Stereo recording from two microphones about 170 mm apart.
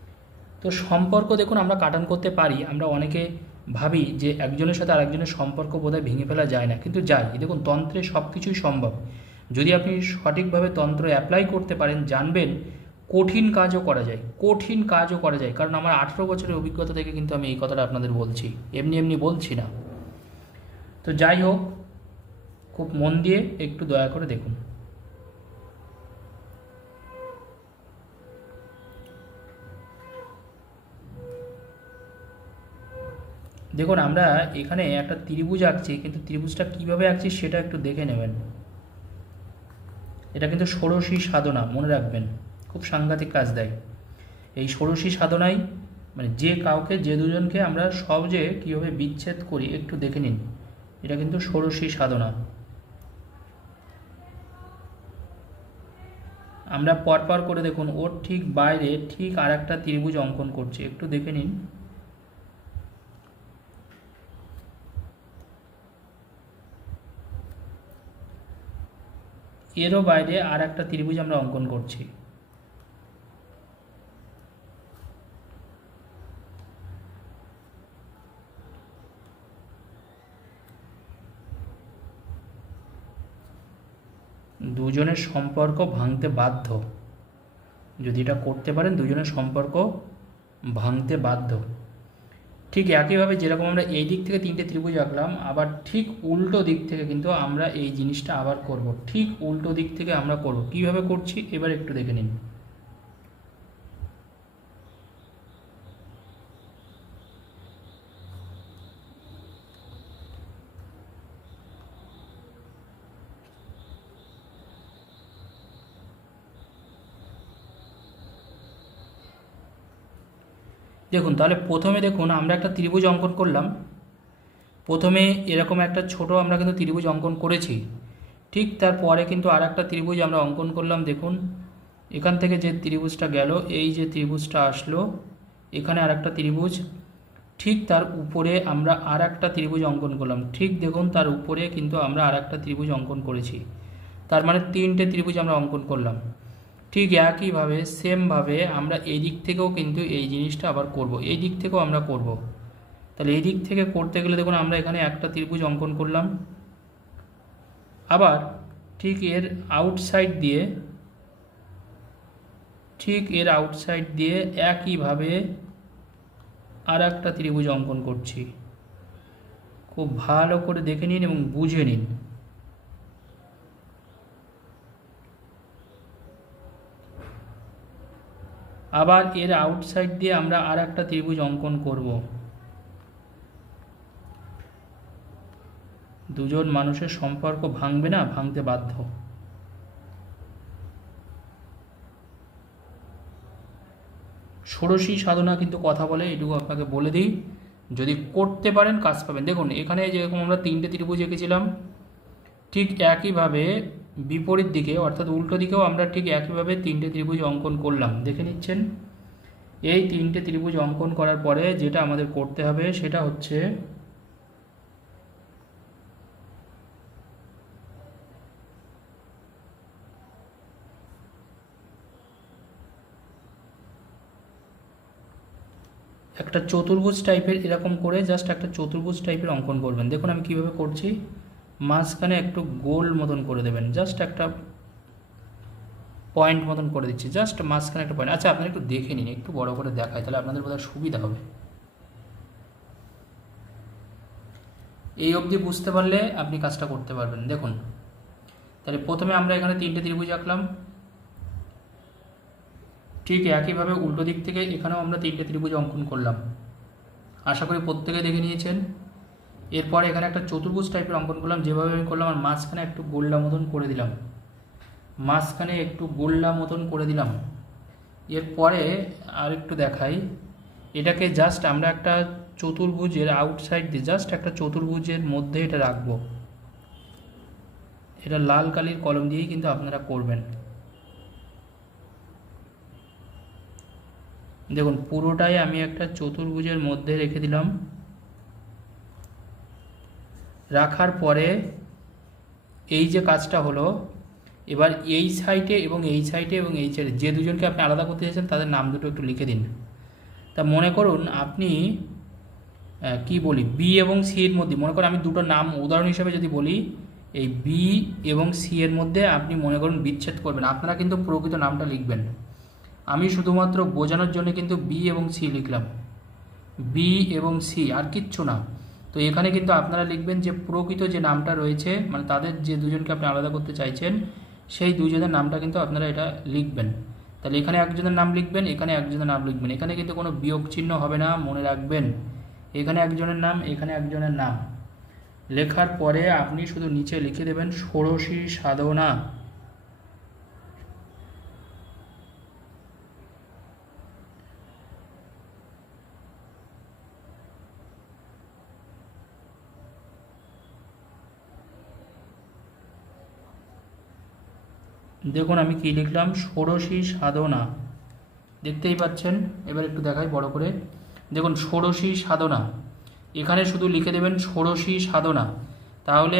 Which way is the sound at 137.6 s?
45° right (ahead or behind).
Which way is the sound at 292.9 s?
50° right (ahead or behind).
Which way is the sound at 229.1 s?
55° right (ahead or behind).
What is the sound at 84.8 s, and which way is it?
A man's voice, 60° right (ahead or behind).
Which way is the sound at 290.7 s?
55° right (ahead or behind).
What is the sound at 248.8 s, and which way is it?
Speech, 30° right (ahead or behind).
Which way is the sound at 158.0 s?
55° right (ahead or behind).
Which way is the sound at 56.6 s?
70° right (ahead or behind).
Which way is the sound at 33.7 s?
65° right (ahead or behind).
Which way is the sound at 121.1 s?
50° right (ahead or behind).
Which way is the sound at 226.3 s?
55° right (ahead or behind).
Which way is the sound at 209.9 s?
60° right (ahead or behind).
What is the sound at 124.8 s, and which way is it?
A man's voice, 50° right (ahead or behind).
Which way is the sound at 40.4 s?
65° right (ahead or behind).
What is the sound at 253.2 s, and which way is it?
A man's voice, 35° right (ahead or behind).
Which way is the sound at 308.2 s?
50° right (ahead or behind).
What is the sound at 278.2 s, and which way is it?
Speech, 45° right (ahead or behind).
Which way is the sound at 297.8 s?
40° right (ahead or behind).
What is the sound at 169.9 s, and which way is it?
Speech, 55° right (ahead or behind).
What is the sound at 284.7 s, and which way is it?
Speech, 55° right (ahead or behind).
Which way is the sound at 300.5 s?
55° right (ahead or behind).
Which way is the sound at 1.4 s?
50° right (ahead or behind).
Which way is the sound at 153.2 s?
45° right (ahead or behind).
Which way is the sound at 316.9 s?
30° right (ahead or behind).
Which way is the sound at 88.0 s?
60° right (ahead or behind).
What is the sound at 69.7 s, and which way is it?
A man's voice, 60° right (ahead or behind).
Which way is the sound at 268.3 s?
20° right (ahead or behind).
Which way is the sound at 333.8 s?
50° right (ahead or behind).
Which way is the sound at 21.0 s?
85° right.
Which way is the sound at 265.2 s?
40° right (ahead or behind).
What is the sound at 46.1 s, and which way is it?
A man's voice, 70° right (ahead or behind).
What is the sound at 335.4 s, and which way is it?
A man's voice, 45° right (ahead or behind).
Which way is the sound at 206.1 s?
35° right (ahead or behind).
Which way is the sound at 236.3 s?
40° right (ahead or behind).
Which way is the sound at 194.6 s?
50° right (ahead or behind).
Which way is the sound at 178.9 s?
50° right (ahead or behind).